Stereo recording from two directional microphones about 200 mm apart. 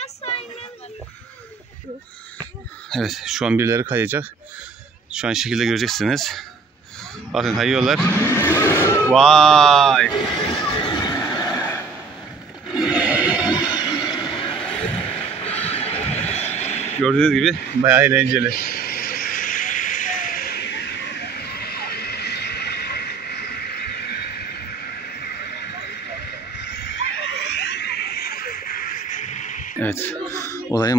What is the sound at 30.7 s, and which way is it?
Speech, 20° left (ahead or behind).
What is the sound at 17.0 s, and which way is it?
Speech, 5° left (ahead or behind).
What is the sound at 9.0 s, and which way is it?
Speech, centre (ahead or behind).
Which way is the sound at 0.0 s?
30° left (ahead or behind).